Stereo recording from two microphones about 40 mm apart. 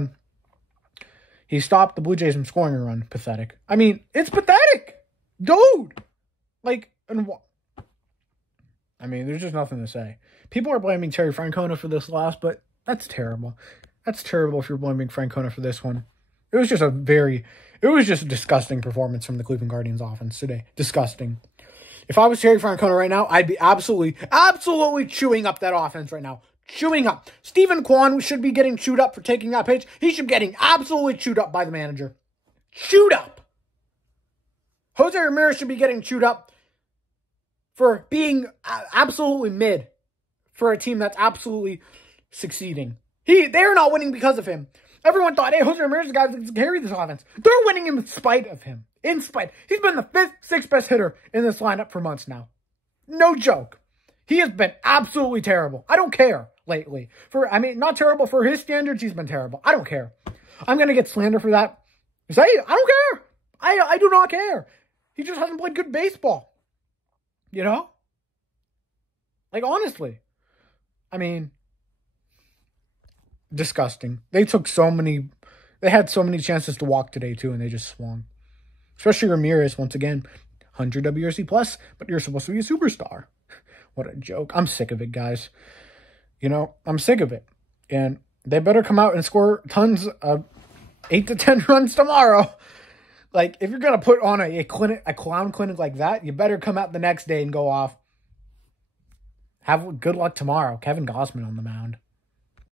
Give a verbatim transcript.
He stopped the Blue Jays from scoring a run. Pathetic. I mean, it's pathetic. Dude. Like, and what? I mean, there's just nothing to say. People are blaming Terry Francona for this loss, but that's terrible. That's terrible if you're blaming Francona for this one. It was just a very, it was just a disgusting performance from the Cleveland Guardians offense today. Disgusting. If I was Terry Francona right now, I'd be absolutely, absolutely chewing up that offense right now. Chewing up. Stephen Kwan should be getting chewed up for taking that pitch. He should be getting absolutely chewed up by the manager. Chewed up. Jose Ramirez should be getting chewed up for being absolutely mid for a team that's absolutely succeeding. He, they're not winning because of him. Everyone thought, hey, Jose Ramirez is the guy that can carry this offense. They're winning in spite of him. In spite. He's been the fifth, sixth best hitter in this lineup for months now. No joke. He has been absolutely terrible. I don't care lately. For I mean, not terrible for his standards. He's been terrible. I don't care. I'm going to get slander for that. Say, I don't care. I, I do not care. He just hasn't played good baseball. You know? Like, honestly. I mean, disgusting. They took so many, they had so many chances to walk today, too, and they just swung. Especially Ramirez, once again, one hundred W R C plus, but you're supposed to be a superstar. What a joke. I'm sick of it, guys. You know, I'm sick of it. And they better come out and score tons of eight to ten runs tomorrow. Like, if you're going to put on a, a clinic, a clown clinic like that, you better come out the next day and go off. Have good luck tomorrow. Kevin Gausman on the mound.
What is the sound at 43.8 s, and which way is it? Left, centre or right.
A woman's voice, centre.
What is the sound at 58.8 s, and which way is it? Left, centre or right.
Speech, right.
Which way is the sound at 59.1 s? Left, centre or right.
Right.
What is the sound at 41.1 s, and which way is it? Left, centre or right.
Speech, right.